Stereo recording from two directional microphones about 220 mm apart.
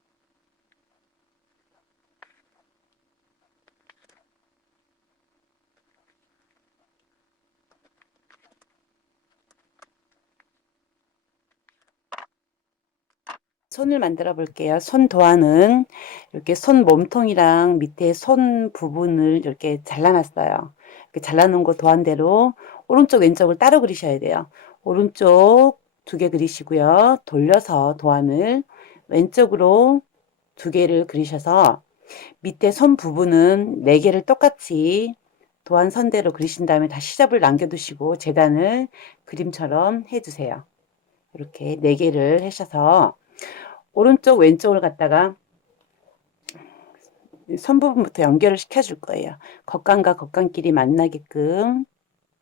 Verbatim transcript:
손을 만들어 볼게요. 손 도안은 이렇게 손 몸통이랑 밑에 손 부분을 이렇게 잘라놨어요. 이렇게 잘라놓은 거 도안대로 오른쪽 왼쪽을 따로 그리셔야 돼요. 오른쪽 두 개 그리시고요. 돌려서 도안을 왼쪽으로 두 개를 그리셔서 밑에 손 부분은 네 개를 똑같이 도안 선대로 그리신 다음에 다시 시접을 남겨두시고 재단을 그림처럼 해주세요. 이렇게 네 개를 하셔서 오른쪽 왼쪽을 갖다가 손 부분부터 연결을 시켜 줄 거예요. 겉감과 겉감끼리 만나게끔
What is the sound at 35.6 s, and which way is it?
Speech, 45° left (ahead or behind).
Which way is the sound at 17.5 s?
40° left (ahead or behind).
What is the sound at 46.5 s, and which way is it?
Whispering, 45° left (ahead or behind).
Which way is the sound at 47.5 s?
50° left (ahead or behind).